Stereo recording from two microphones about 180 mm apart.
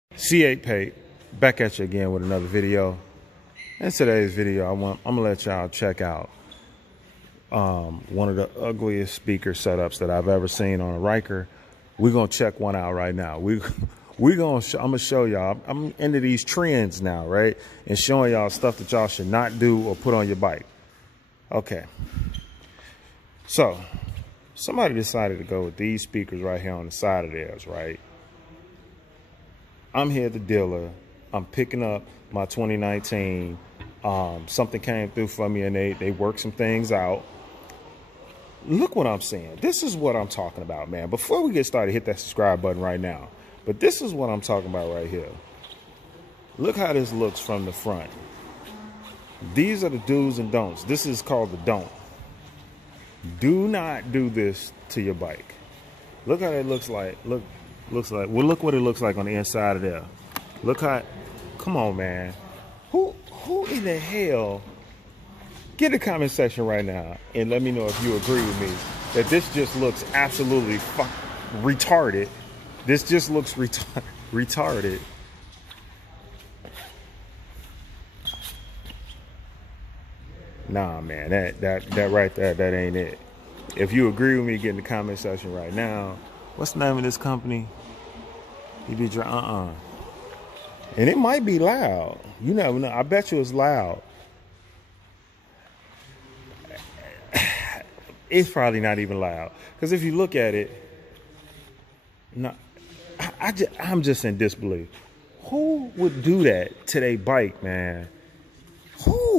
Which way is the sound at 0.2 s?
Centre (ahead or behind).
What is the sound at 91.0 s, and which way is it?
Speech, 20° left (ahead or behind).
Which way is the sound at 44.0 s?
10° left (ahead or behind).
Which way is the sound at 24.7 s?
5° left (ahead or behind).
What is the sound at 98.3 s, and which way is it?
A man's voice, 15° left (ahead or behind).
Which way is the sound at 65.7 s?
5° left (ahead or behind).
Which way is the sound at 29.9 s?
5° left (ahead or behind).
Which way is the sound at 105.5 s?
15° right (ahead or behind).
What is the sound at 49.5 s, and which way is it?
Speech, 10° left (ahead or behind).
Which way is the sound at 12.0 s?
25° left (ahead or behind).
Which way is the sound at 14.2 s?
20° left (ahead or behind).